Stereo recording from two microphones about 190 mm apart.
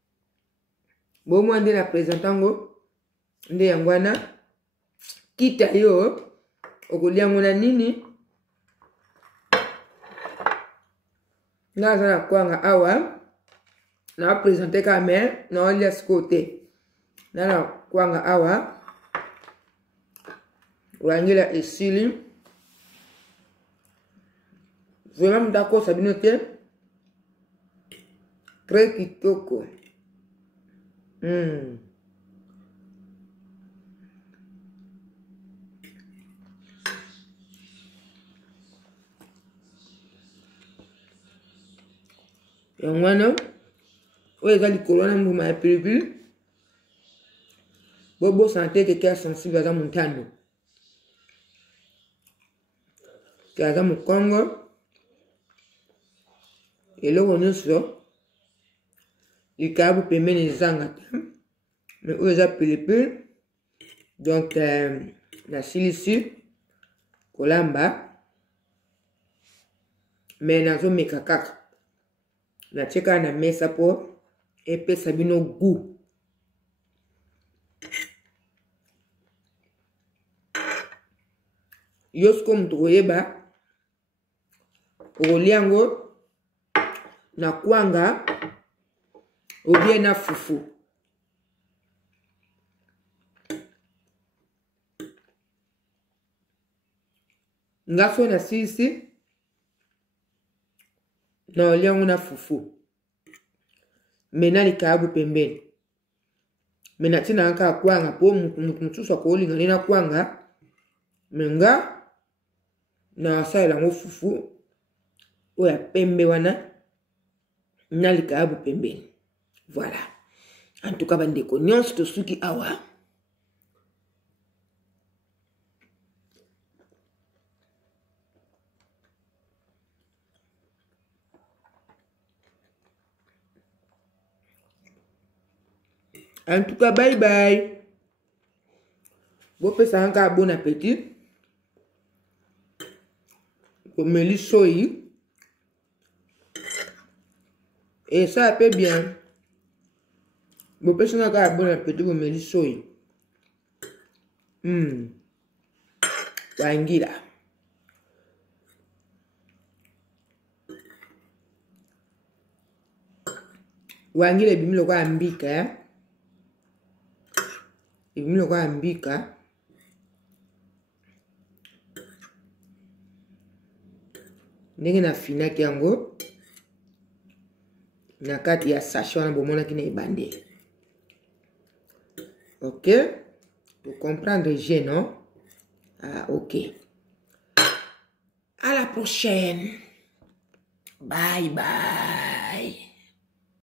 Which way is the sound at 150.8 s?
60° left (ahead or behind).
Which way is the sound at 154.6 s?
60° left (ahead or behind).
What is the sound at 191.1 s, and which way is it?
Speech, 60° left (ahead or behind).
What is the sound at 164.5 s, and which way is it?
Speech, 55° left (ahead or behind).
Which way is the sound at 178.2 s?
55° left (ahead or behind).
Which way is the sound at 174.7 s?
60° left (ahead or behind).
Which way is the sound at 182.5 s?
60° left (ahead or behind).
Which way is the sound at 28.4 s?
60° left (ahead or behind).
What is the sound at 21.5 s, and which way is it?
Speech, 60° left (ahead or behind).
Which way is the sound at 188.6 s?
60° left (ahead or behind).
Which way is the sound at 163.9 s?
55° left (ahead or behind).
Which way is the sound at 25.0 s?
60° left (ahead or behind).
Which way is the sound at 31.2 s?
60° left (ahead or behind).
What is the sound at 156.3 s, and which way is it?
Cutlery, 55° left (ahead or behind).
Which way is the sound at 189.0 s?
65° left (ahead or behind).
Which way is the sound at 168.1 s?
55° left (ahead or behind).